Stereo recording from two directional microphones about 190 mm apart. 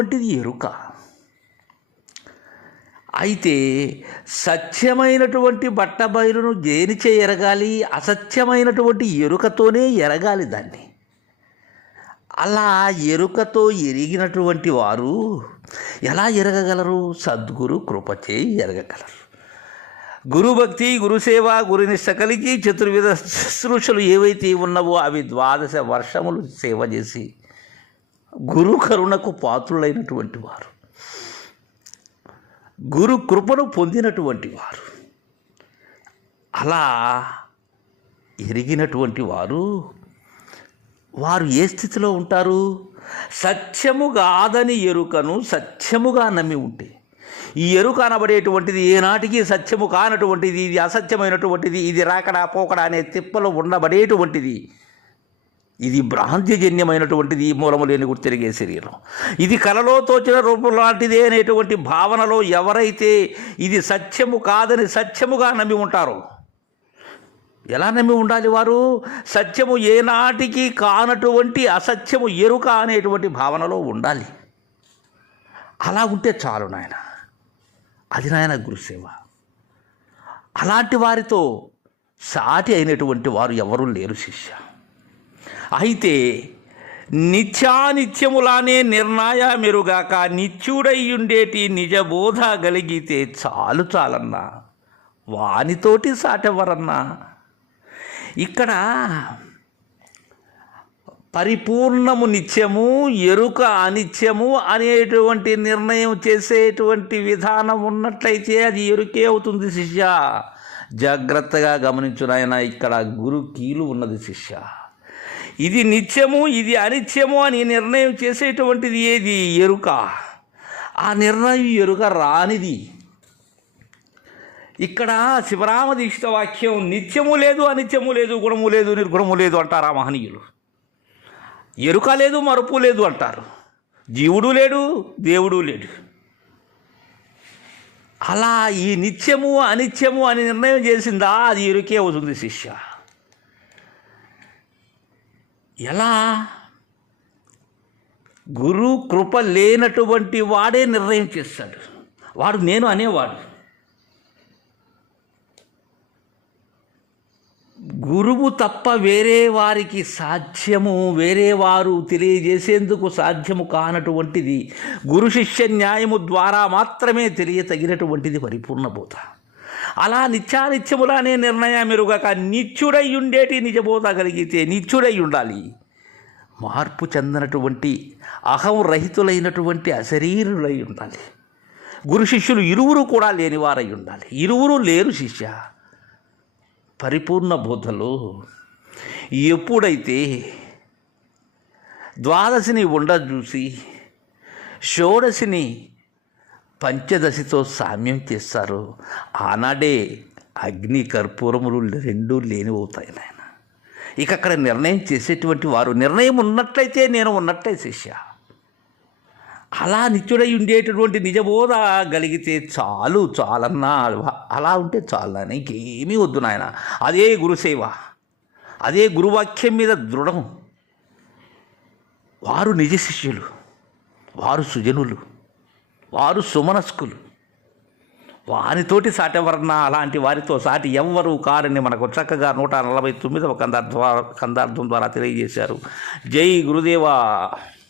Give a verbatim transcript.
వంటిది ఎరుక. అయితే సత్యమైనటువంటి బట్టబయలును దేనిచే ఎరగాలి? అసత్యమైనటువంటి ఎరుకతోనే ఎరగాలి దాన్ని. అలా ఎరుకతో ఎరిగినటువంటి వారు ఎలా ఎరగగలరు? సద్గురు కృపచే ఎరగగలరు. గురుభక్తి, గురుసేవ, గురునిష్ట కలిగి చతుర్విధ శుశ్రూషలు ఏవైతే ఉన్నావో అవి ద్వాదశ వర్షములు సేవ చేసి గురు కరుణకు పాత్రులైనటువంటి వారు, గురు కృపను పొందినటువంటి వారు, అలా ఎరిగినటువంటి వారు వారు ఏ స్థితిలో ఉంటారు? సత్యము కాదని ఎరుకను సత్యముగా నమ్మి ఉంటే, ఈ ఎరుక అనబడేటువంటిది ఏనాటికి సత్యము కానటువంటిది, ఇది అసత్యమైనటువంటిది, ఇది రాకడా పోకడా అనే తిప్పలో ఉండబడేటువంటిది, ఇది భ్రాంతిజన్యమైనటువంటిది, ఈ మూలము లేని గుర్తిరిగే శరీరం, ఇది కలలో తోచిన రూపం లాంటిదే అనేటువంటి భావనలో ఎవరైతే ఇది సత్యము కాదని సత్యముగా నమ్మి ఉంటారో, ఎలా నమ్మి ఉండాలి వారు? సత్యము ఏనాటికి కానటువంటి అసత్యము ఎరుక అనేటువంటి భావనలో ఉండాలి. అలా ఉంటే చాలు నాయన, అది నాయన గురుసేవ. అలాంటి వారితో సాటి అయినటువంటి వారు ఎవరూ లేరు శిష్య. అయితే నిత్యానిత్యములానే నిర్ణయ మెరుగాక నిత్యుడై ఉండేటి నిజబోధ గలిగితే చాలు చాలన్నా, వానితోటి సాటెవరన్నా. ఇక్కడ పరిపూర్ణము నిత్యము, ఎరుక అనిత్యము అనేటువంటి నిర్ణయం చేసేటువంటి విధానం ఉన్నట్లయితే అది ఎరుకే అవుతుంది శిష్య. జాగ్రత్తగా గమనించునాయన, ఇక్కడ గురు కీలు ఉన్నది శిష్య. ఇది నిత్యము, ఇది అనిత్యము అని నిర్ణయం చేసేటువంటిది ఏది? ఎరుక. ఆ నిర్ణయం ఎరుక రానిది. ఇక్కడ శివరామ దీక్షిత వాక్యం నిత్యము లేదు, అనిత్యము లేదు, గుణము లేదు, నిర్గుణము లేదు అంటారు ఆ మహనీయులు. ఎరుక లేదు, మరుపు లేదు అంటారు. జీవుడు లేడు, దేవుడు లేడు. అలా ఈ నిత్యము అనిత్యము అని నిర్ణయం చేసిందా అది ఎరుకే అవుతుంది శిష్య. ఎలా? గురు కృప లేనటువంటి వాడే నిర్ణయం చేస్తాడు. వాడు నేను అనేవాడు. గురువు తప్ప వేరే వారికి సాధ్యము, వేరే వారు తెలియజేసేందుకు సాధ్యము కానటువంటిది గురు శిష్య న్యాయము ద్వారా మాత్రమే తెలియతగినటువంటిది పరిపూర్ణ బోధ. అలా నిత్యానిత్యములానే నిర్ణయం మెరుగక నిత్యుడై ఉండేటి నిజబోధ కలిగితే, నిత్యుడై ఉండాలి, మార్పు చెందినటువంటి అహం రహితులైనటువంటి అశరీరులై ఉండాలి. గురు శిష్యులు ఇరువురు కూడా లేనివారై ఉండాలి. ఇరువురు లేరు శిష్య. పరిపూర్ణ బోధలో ఎప్పుడైతే ద్వాదశిని ఉండ చూసి షోడశిని పంచదశితో సామ్యం చేస్తారో ఆనాడే అగ్ని కర్పూరములు రెండూ లేనివవుతాయి నాయన. ఇక అక్కడ నిర్ణయం చేసేటువంటి వారు, నిర్ణయం ఉన్నట్లయితే నేను ఉన్నట్లే శిష్య. అలా నిత్యుడై ఉండేటటువంటి నిజబోధ కలిగితే చాలు చాలన్నా, అలా ఉంటే చాలు నాయన, ఇంకేమీ వద్దు నాయన. అదే గురుసేవ, అదే గురువాక్యం మీద దృఢం. వారు నిజ శిష్యులు, వారు సుజనులు, వారు సుమనస్కులు. వారితోటి సాటి ఎవరన్నా, అలాంటి వారితో సాటి ఎవ్వరూ కారని మనకు చక్కగా నూట నలభై తొమ్మిదవ కందార్థ కందార్థం ద్వారా తెలియజేశారు. జై గురుదేవా.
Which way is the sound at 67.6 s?
40° left (ahead or behind).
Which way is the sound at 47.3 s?
35° left (ahead or behind).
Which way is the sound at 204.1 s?
45° left (ahead or behind).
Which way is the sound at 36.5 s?
45° left (ahead or behind).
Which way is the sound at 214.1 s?
25° left (ahead or behind).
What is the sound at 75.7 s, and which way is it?
A man's voice, 40° left (ahead or behind).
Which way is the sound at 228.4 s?
50° left (ahead or behind).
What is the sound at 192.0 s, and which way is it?
A man's voice, 40° left (ahead or behind).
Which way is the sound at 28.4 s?
40° left (ahead or behind).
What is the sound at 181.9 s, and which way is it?
A man's voice, 40° left (ahead or behind).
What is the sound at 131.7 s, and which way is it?
A man's voice, 55° left (ahead or behind).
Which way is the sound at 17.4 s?
30° left (ahead or behind).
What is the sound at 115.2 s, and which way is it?
Speech, 40° left (ahead or behind).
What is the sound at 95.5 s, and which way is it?
Speech, 35° left (ahead or behind).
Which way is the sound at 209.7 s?
50° left (ahead or behind).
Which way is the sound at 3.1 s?
45° left (ahead or behind).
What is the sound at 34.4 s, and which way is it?
Speech, 45° left (ahead or behind).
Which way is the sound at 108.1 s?
40° left (ahead or behind).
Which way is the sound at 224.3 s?
35° left (ahead or behind).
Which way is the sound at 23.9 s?
40° left (ahead or behind).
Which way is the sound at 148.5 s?
40° left (ahead or behind).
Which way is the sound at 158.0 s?
50° left (ahead or behind).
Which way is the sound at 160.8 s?
25° left (ahead or behind).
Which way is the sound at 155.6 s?
60° left (ahead or behind).